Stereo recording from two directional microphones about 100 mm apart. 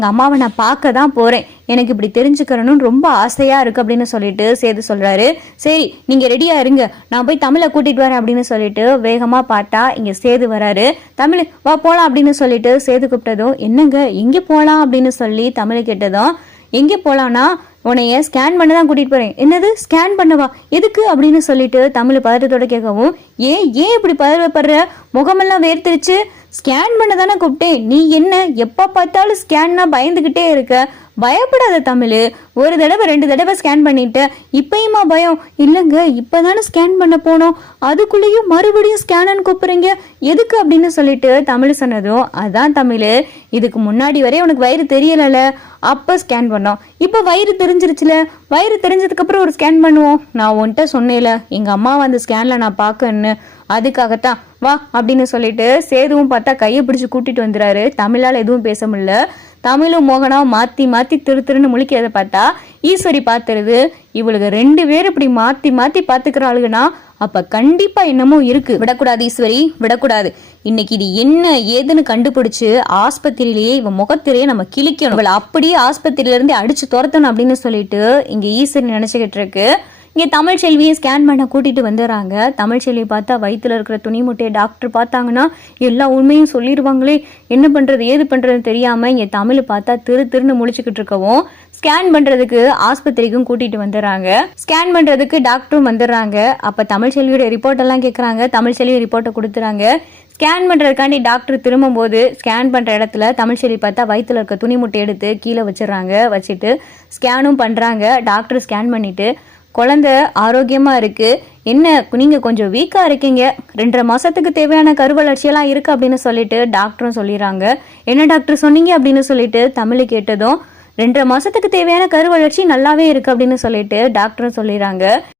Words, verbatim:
எங்கள் அம்மாவை நான் பார்க்க தான் போகிறேன், எனக்கு இப்படி தெரிஞ்சுக்கிறணும்னு ரொம்ப ஆசையாக இருக்குது அப்படின்னு சொல்லிட்டு சேது சொல்கிறாரு. சரி நீங்கள் ரெடியாக இருங்க, நான் போய் தமிழை கூட்டிகிட்டு வரேன் அப்படின்னு சொல்லிட்டு வேகமாக பார்த்தா இங்கே சேது வராரு. தமிழ் வா போகலாம் அப்படின்னு சொல்லிட்டு சேது கூப்பிட்டதும் என்னங்க எங்கே போகலாம் அப்படின்னு சொல்லி தமிழ் கேட்டதும் எங்கே போகலான்னா உன்னைய ஸ்கேன் பண்ண தான் கூட்டிகிட்டு போகிறேன். என்னது ஸ்கேன் பண்ணவா, எதுக்கு அப்படின்னு சொல்லிட்டு தமிழ் பதட்டத்தோட கேட்கவும் ஏன் ஏன் இப்படி பதறப்படுற, முகமெல்லாம் வேர்த்திருச்சு, ஸ்கேன் பண்ண தானே கூப்பிட்டேன், நீ என்ன எப்போ பார்த்தாலும் ஸ்கேன்னா பயந்துக்கிட்டே இருக்க, பயப்படாத தமிழ், ஒரு தடவை ரெண்டு தடவை ஸ்கேன் பண்ணிட்டு இப்பயுமா பயம், இல்லைங்க இப்போதானே ஸ்கேன் பண்ண போனோம், அதுக்குள்ளேயும் மறுபடியும் ஸ்கேனன்னு கூப்பிடுறீங்க எதுக்கு அப்படின்னு சொல்லிட்டு தமிழ் சொன்னதும் அதான் தமிழ், இதுக்கு முன்னாடி வரை உனக்கு வயிறு தெரியல, அப்போ ஸ்கேன் பண்ணோம், இப்போ வயிறு தெரிஞ்சிருச்சுல, வயிறு தெரிஞ்சதுக்கு அப்புறம் ஒரு ஸ்கேன் பண்ணுவோம், நான் உன்கிட்ட சொன்னேல எங்கள் அம்மாவை அந்த ஸ்கேனில் நான் பார்க்கன்னு, அதுக்காகத்தான் வா அப்படின்னு சொல்லிட்டு சேதுவும் பார்த்தா கையை பிடிச்சி கூட்டிட்டு வந்துறாரு. தமிழால் எதுவும் பேச முடியல. தமிழும் மோகனாவும் மாற்றி மாற்றி திரு திருன்னு முழிக்கிறத பார்த்தா ஈஸ்வரி பார்த்துருது. இவளுக்கு ரெண்டு பேர் இப்படி மாற்றி மாற்றி பார்த்துக்கிறாளுங்கன்னா அப்போ கண்டிப்பாக என்னமோ இருக்கு. விடக்கூடாது ஈஸ்வரி, விடக்கூடாது. இன்னைக்கு இது என்ன ஏதுன்னு கண்டுபிடிச்சு ஆஸ்பத்திரியிலேயே இவன் முகத்திலேயே நம்ம கிழிக்கணும், இவளை அப்படியே ஆஸ்பத்திரியிலேருந்து அடிச்சு துரத்தணும் அப்படின்னு சொல்லிட்டு இங்கே ஈஸ்வரி நினச்சிக்கிட்டு இருக்கு. இங்கே தமிழ்ச்செல்வியை ஸ்கேன் பண்ண கூட்டிகிட்டு வந்துடுறாங்க. தமிழ்ச்செல்வி பார்த்தா வயிற்றுல இருக்கிற துணி முட்டையை டாக்டர் பார்த்தாங்கன்னா எல்லா உண்மையும் சொல்லிடுவாங்களே, என்ன பண்ணுறது ஏது பண்ணுறதுன்னு தெரியாமல் இங்கே தமிழ் பார்த்தா திரு திருன்னு முழிச்சுக்கிட்டு இருக்கவும் ஸ்கேன் பண்ணுறதுக்கு ஆஸ்பத்திரிக்கும் கூட்டிகிட்டு வந்துடுறாங்க. ஸ்கேன் பண்ணுறதுக்கு டாக்டரும் வந்துடுறாங்க. அப்போ தமிழ்ச்செல்வியோட ரிப்போர்ட் எல்லாம் கேட்குறாங்க. தமிழ்ச்செல்வி ரிப்போர்ட்டை கொடுத்துறாங்க. ஸ்கேன் பண்ணுறதுக்காண்டி டாக்டர் திரும்பும்போது ஸ்கேன் பண்ணுற இடத்துல தமிழ்ச்செல்வி பார்த்தா வயிற்றுல இருக்க துணி முட்டை எடுத்து கீழே வச்சிடறாங்க. வச்சுட்டு ஸ்கேனும் பண்ணுறாங்க. டாக்டர் ஸ்கேன் பண்ணிவிட்டு குழந்தை ஆரோக்கியமாக இருக்குது, என்ன நீங்கள் கொஞ்சம் வீக்காக இருக்கீங்க, ரெண்டரை மாதத்துக்கு தேவையான கருவளர்ச்சியெல்லாம் இருக்குது அப்படின்னு சொல்லிட்டு டாக்டரும் சொல்லிடுறாங்க. என்ன டாக்டர் சொன்னீங்க அப்படின்னு சொல்லிட்டு தமிழ் கேட்டதும் ரெண்டரை மாதத்துக்கு தேவையான கருவளர்ச்சி நல்லாவே இருக்குது அப்படின்னு சொல்லிட்டு டாக்டரும் சொல்லிடுறாங்க.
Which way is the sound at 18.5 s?
20° left (ahead or behind).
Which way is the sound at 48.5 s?
45° left (ahead or behind).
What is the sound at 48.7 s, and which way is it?
A woman's voice, 25° left (ahead or behind).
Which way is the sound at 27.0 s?
35° left (ahead or behind).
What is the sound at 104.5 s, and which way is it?
A woman's voice, 25° left (ahead or behind).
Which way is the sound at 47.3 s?
50° left (ahead or behind).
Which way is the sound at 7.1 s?
45° left (ahead or behind).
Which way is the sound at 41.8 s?
20° left (ahead or behind).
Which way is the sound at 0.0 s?
30° left (ahead or behind).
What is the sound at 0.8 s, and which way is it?
A woman's voice, 20° left (ahead or behind).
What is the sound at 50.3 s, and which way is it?
A woman's voice, 40° left (ahead or behind).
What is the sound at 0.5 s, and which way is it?
Speech, 45° left (ahead or behind).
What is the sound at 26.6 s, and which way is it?
A woman's voice, 50° left (ahead or behind).